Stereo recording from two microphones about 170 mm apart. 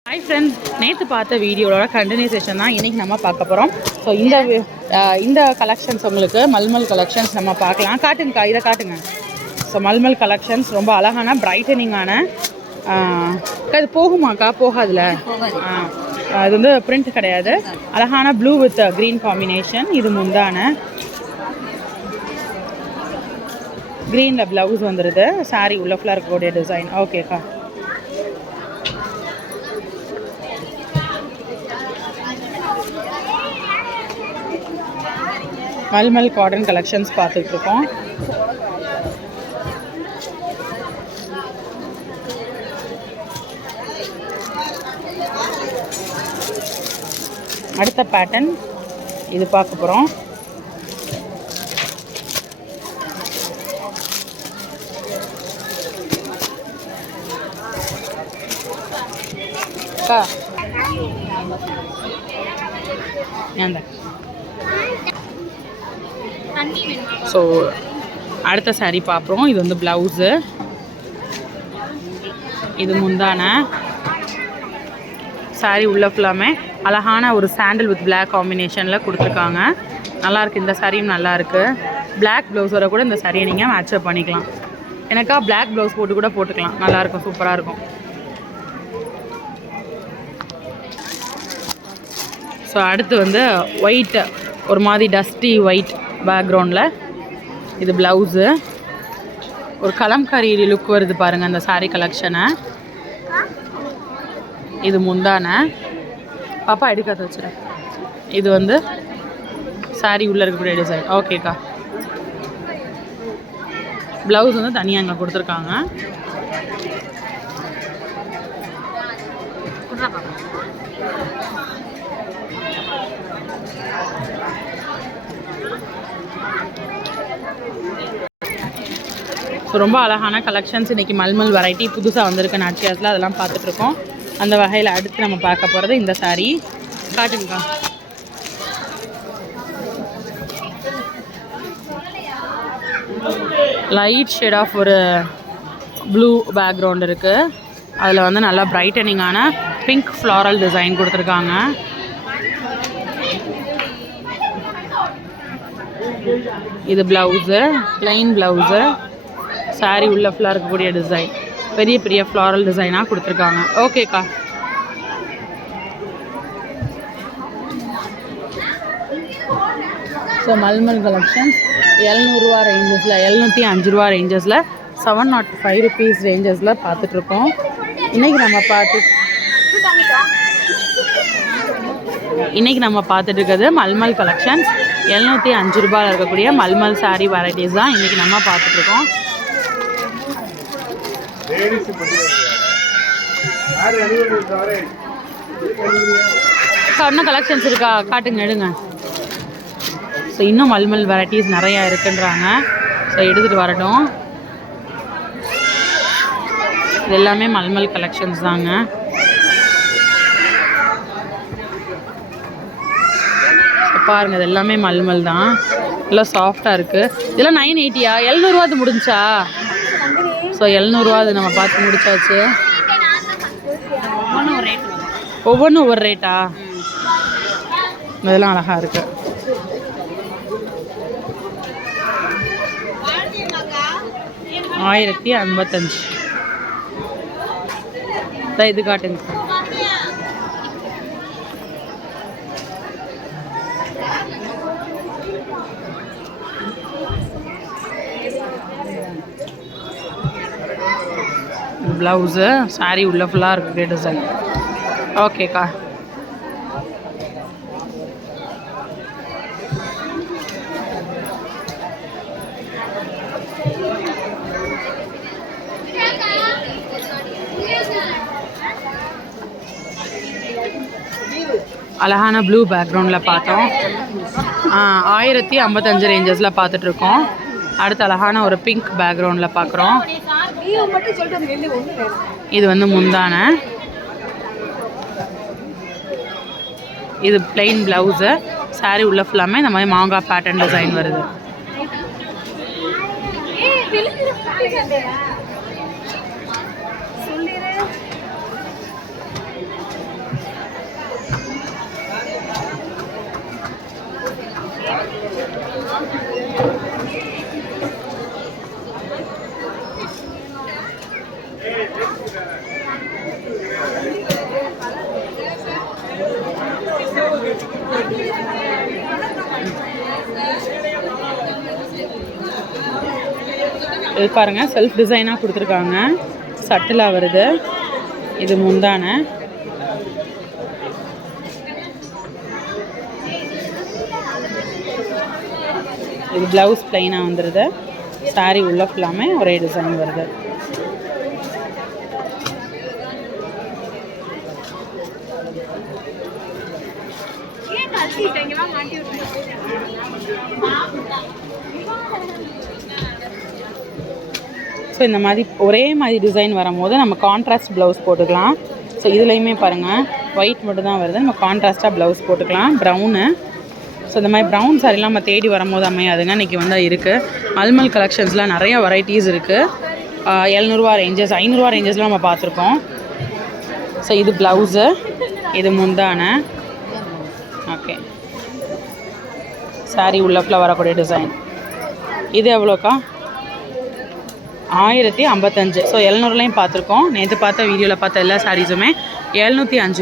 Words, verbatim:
Hi friends, நேற்று பார்த்த வீடியோட கண்டினியூஷன் தான் இன்றைக்கி நம்ம பார்க்க போகிறோம். ஸோ இந்த இந்த கலெக்ஷன்ஸ் உங்களுக்கு மல்மல் கலெக்ஷன்ஸ் நம்ம பார்க்கலாம். காட்டுங்கக்கா, இதை காட்டுங்க. ஸோ மல்மல் கலெக்ஷன்ஸ் ரொம்ப அழகான பிரைட்டனிங்கான அது போகுமாக்கா? போகாதுல. அது வந்து பிரிண்ட் கிடையாது. அழகான ப்ளூ வித் க்ரீன் காம்பினேஷன். இது முந்தான க்ரீனில் ப்ளவுஸ் வந்துடுது. சாரி உள்ள ஃபுல்லாக இருக்கக்கூடிய டிசைன். ஓகேக்கா, மல்மல் காட்டன் கலெக்ஷன்ஸ் பார்த்துட்ருக்கோம். அடுத்த பேட்டர்ன் இது பார்க்க போகிறோம். ஸோ அடுத்த சாரீ பார்ப்போம். இது வந்து ப்ளவுஸு, இது முந்தான சாரீ. உள்ள ஃபுல்லாமே அழகான ஒரு சாண்டில் வித் பிளாக் காம்பினேஷனில் கொடுத்துருக்காங்க. நல்லாயிருக்கு. இந்த சாரியும் நல்லாயிருக்கு. பிளாக் ப்ளவுஸோட கூட இந்த சாரியை நீங்கள் மேட்சப் பண்ணிக்கலாம். எனக்கா பிளாக் ப்ளவுஸ் போட்டு கூட போட்டுக்கலாம். நல்லாயிருக்கும், சூப்பராக இருக்கும். ஸோ அடுத்து வந்து ஒயிட், ஒரு மாதிரி டஸ்டி ஒயிட் பேக்ரவுண்டில் இது ப்ளவுஸு. ஒரு கலம்காரி லுக் வருது பாருங்கள் அந்த சாரீ கலெக்ஷனை. இது முந்தான பாப்பா எடுக்காத வச்சுரு. இது வந்து சாரீ உள்ளே இருக்கக்கூடிய டிசைன். ஓகேக்கா, ப்ளவுஸ் வந்து தனியாக அங்கே கொடுத்துருக்காங்க. ஸோ ரொம்ப அழகான கலெக்ஷன்ஸ் இன்றைக்கி மல்மல் வெரைட்டி புதுசாக வந்திருக்கு நாச்சியாஸில். அதெல்லாம் பார்த்துட்ருக்கோம். அந்த வகையில் அடுத்து நம்ம பார்க்க போகிறது இந்த சாரீ. காட்டுங்கக்கா. லைட் ஷேட் ஆஃப் ஒரு ப்ளூ பேக்ரவுண்ட் இருக்குது. அதில் வந்து நல்லா பிரைட்டனிங்கான பிங்க் ஃப்ளாரல் டிசைன் கொடுத்துருக்காங்க. இது ப்ளவுஸு, ப்ளைன் ப்ளவுஸு. சாரீ உள்ள ஃபுல்லாக இருக்கக்கூடிய டிசைன் பெரிய பெரிய ஃப்ளாரல் டிசைனாக கொடுத்துருக்காங்க. ஓகேக்கா, ஸோ மல்மல் கலெக்ஷன்ஸ் எழுநூறுவா ரேஞ்சஸில், எழுநூற்றி அஞ்சு ரூபா ரேஞ்சஸில், செவன் நாட் ஃபைவ் ருபீஸ் ரேஞ்சஸில் பார்த்துட்ருக்கோம். இன்றைக்கி நம்ம பார்த்து இன்றைக்கி நம்ம பார்த்துட்டு இருக்கிறது மல்மல் கலெக்ஷன்ஸ். எழுநூற்றி அஞ்சு ரூபாயில் இருக்கக்கூடிய மல்மல் சாரீ வெரைட்டிஸ் தான் இன்றைக்கி நம்ம பார்த்துட்ருக்கோம். இன்னும் கலெக்ஷன்ஸ் இருக்கா? காட்டுங்க, எடுங்க. ஸோ இன்னும் மல்மல் வெரைட்டிஸ் நிறையா இருக்குன்றாங்க. ஸோ எடுத்துகிட்டு வரட்டும். இது எல்லாமே மல்மல் கலெக்ஷன்ஸ் தாங்க. பாருங்கள், இது எல்லாமே மல்மல் தான், எல்லாம் சாஃப்டாக இருக்குது. இதெல்லாம் நைன் எயிட்டியா எழுநூறுவா அது முடிஞ்சா? ஸோ எழுநூறுவா அது நம்ம பார்த்து முடிச்சாச்சு. ஒவ்வொன்றும் ஒவ்வொரு ரேட்டா? இதெல்லாம் அழகாக இருக்குது. ஆயிரத்தி ஐம்பத்தஞ்சு இது காட்டுங்க. ப்ளவுஸு சாரீ உள்ள ஃபுல்லாக இருக்குது டிசைன். ஓகேக்கா. அழகான ப்ளூ பேக்ரவுண்டில் பார்த்தோம். ஆயிரத்தி ஐம்பத்தஞ்சு ரேஞ்சஸில் பார்த்துட்ருக்கோம். அடுத்து அழகான ஒரு பிங்க் பேக்ரவுண்டில் பார்க்குறோம். இது வந்து முந்தான, இது பிளெயின் ப்ளவுஸு, சாரீ உள்ள ஃபுல்லாமே இந்த மாதிரி மாங்காய் பேட்டர்ன் டிசைன் வருது. இது பாருங்கள், செல்ஃப் டிசைனாக கொடுத்துருக்காங்க, சட்டிலாக வருது. இது முந்தான, இது ப்ளவுஸ் பிளைனாக வந்துடுது. சாரீ உள்ள ஃபுல்லாமே ஒரே டிசைன் வருது. ஸோ இந்த மாதிரி ஒரே மாதிரி டிசைன் வரும்போது நம்ம கான்ட்ராஸ்ட் ப்ளவுஸ் போட்டுக்கலாம். ஸோ இதுலேயுமே பாருங்கள் ஒயிட் மட்டும் தான் வருது, நம்ம கான்ட்ராஸ்ட்டாக ப்ளவுஸ் போட்டுக்கலாம். ப்ரௌனு, ஸோ இந்த மாதிரி ப்ரௌன் சாரிலாம் நம்ம தேடி வரும்போது அமையாதுங்க. இன்றைக்கி வந்து இருக்குது மல்மல் கலெக்ஷன்ஸ்லாம் நிறைய வெரைட்டிஸ் இருக்குது. எழுநூறுவா ரேஞ்சஸ், ஐநூறுரூவா ரேஞ்சஸ்லாம் நம்ம பார்த்துருக்கோம். ஸோ இது ப்ளவுஸு, இது முந்தான. ஓகே, சாரீ உள்ளப்பில் வரக்கூடிய டிசைன். இது எவ்வளோக்கா? ஆயிரத்தி ஐம்பத்தஞ்சு. ஸோ எழுநூறுலையும் பார்த்துருக்கோம். நேற்று பார்த்த வீடியோவில் பார்த்த எல்லா சாரீஸுமே எழுநூற்றி அஞ்சு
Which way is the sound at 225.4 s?
10° right (ahead or behind).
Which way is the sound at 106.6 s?
15° left (ahead or behind).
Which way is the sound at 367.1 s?
Centre (ahead or behind).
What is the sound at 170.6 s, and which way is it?
Speech, 40° right (ahead or behind).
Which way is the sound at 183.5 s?
5° right (ahead or behind).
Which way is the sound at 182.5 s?
Centre (ahead or behind).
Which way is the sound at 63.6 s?
35° left (ahead or behind).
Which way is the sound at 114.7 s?
10° right (ahead or behind).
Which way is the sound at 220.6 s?
5° right (ahead or behind).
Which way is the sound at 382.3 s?
Centre (ahead or behind).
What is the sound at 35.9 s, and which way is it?
Speech, 20° right (ahead or behind).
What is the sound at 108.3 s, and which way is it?
Speech, 5° right (ahead or behind).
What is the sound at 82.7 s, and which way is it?
Speech, 15° right (ahead or behind).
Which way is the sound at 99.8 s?
5° right (ahead or behind).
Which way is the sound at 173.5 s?
15° right (ahead or behind).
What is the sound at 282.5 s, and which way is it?
Speech, centre (ahead or behind).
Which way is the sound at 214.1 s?
5° right (ahead or behind).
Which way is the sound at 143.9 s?
25° left (ahead or behind).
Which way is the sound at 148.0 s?
20° left (ahead or behind).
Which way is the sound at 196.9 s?
10° right (ahead or behind).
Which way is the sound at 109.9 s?
5° right (ahead or behind).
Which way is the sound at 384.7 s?
10° left (ahead or behind).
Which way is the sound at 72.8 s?
5° right (ahead or behind).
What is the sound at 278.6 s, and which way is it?
Speech, centre (ahead or behind).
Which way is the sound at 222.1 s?
25° right (ahead or behind).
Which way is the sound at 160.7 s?
Centre (ahead or behind).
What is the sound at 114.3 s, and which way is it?
Speech, 5° right (ahead or behind).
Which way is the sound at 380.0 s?
5° right (ahead or behind).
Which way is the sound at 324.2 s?
5° right (ahead or behind).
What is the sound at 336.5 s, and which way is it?
A woman's voice, 5° right (ahead or behind).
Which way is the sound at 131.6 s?
5° right (ahead or behind).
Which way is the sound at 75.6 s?
Centre (ahead or behind).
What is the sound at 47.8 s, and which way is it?
Speech, 15° right (ahead or behind).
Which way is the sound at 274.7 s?
10° right (ahead or behind).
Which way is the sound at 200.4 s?
15° right (ahead or behind).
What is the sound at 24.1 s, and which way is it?
Speech, 10° right (ahead or behind).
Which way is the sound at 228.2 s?
20° right (ahead or behind).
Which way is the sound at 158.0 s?
25° right (ahead or behind).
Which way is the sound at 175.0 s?
20° left (ahead or behind).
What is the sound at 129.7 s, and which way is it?
Speech, 10° right (ahead or behind).